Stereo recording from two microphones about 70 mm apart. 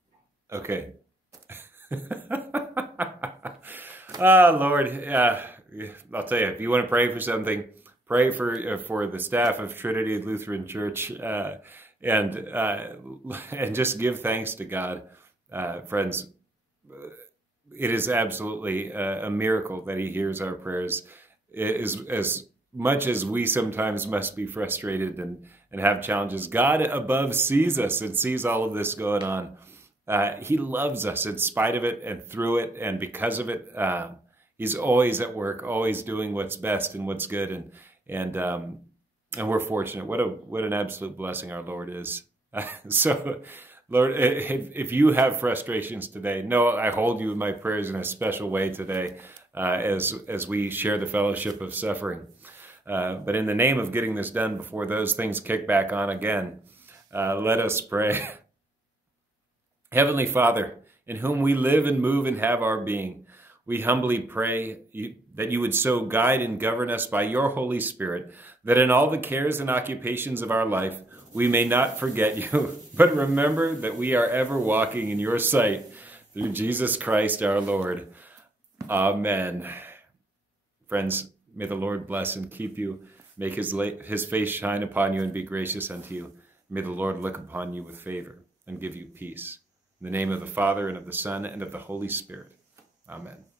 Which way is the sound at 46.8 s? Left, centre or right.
Right.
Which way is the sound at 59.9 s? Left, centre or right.
Right.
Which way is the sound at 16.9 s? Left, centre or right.
Right.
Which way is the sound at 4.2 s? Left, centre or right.
Right.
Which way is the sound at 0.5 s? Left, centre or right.
Right.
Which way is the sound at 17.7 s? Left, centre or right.
Right.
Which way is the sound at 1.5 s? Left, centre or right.
Right.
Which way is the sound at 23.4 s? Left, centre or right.
Right.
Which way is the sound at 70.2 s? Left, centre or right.
Right.